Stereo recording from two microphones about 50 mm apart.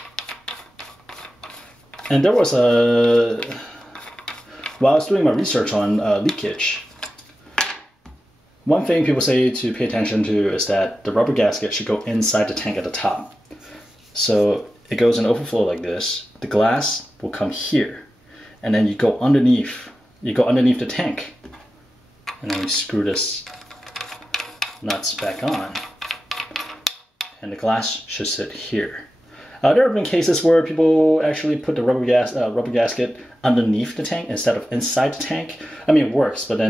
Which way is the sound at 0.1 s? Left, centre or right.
Centre.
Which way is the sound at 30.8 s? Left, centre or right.
Left.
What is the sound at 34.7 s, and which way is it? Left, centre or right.
Speech, centre.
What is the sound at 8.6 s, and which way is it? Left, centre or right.
Speech, centre.